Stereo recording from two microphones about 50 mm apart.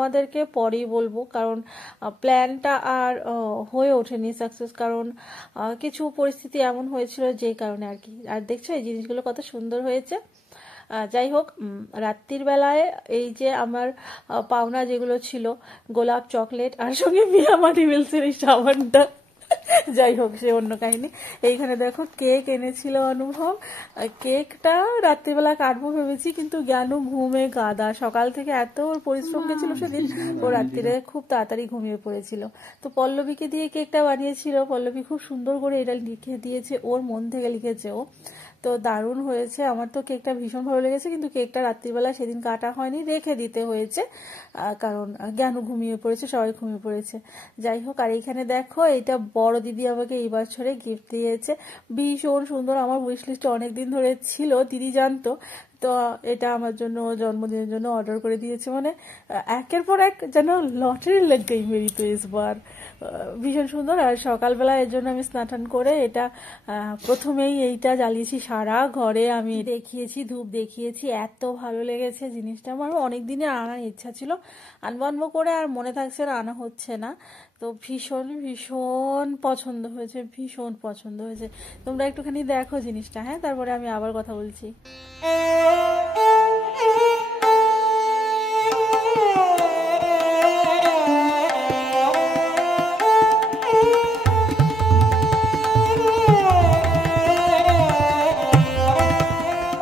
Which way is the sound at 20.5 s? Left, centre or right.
Left.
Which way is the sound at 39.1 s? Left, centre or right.
Left.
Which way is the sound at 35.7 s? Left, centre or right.
Left.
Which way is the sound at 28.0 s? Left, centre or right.
Left.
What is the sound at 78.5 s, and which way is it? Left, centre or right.
Mantra, left.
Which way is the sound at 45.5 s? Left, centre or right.
Left.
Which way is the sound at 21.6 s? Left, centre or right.
Left.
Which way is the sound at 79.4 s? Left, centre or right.
Left.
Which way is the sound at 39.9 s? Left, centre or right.
Left.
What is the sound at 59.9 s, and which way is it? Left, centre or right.
Speech, left.